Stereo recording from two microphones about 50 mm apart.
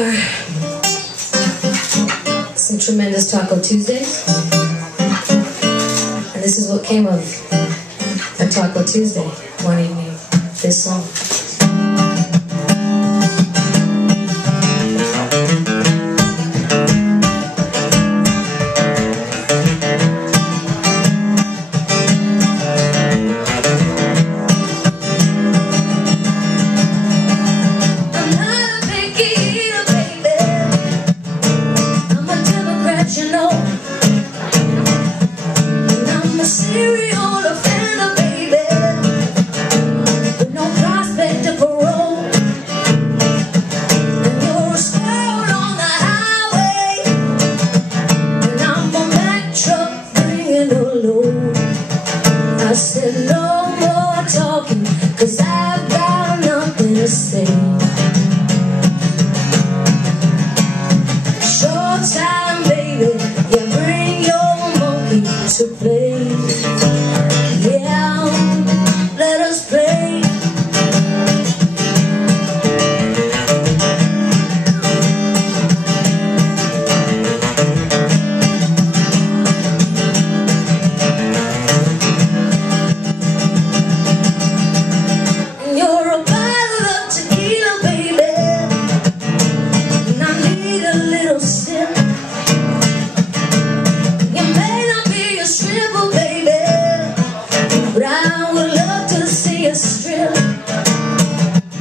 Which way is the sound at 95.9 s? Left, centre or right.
Right.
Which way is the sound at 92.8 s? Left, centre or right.
Right.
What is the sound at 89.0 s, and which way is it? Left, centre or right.
Music, right.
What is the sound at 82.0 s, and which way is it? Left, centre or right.
Music, right.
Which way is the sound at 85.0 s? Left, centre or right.
Right.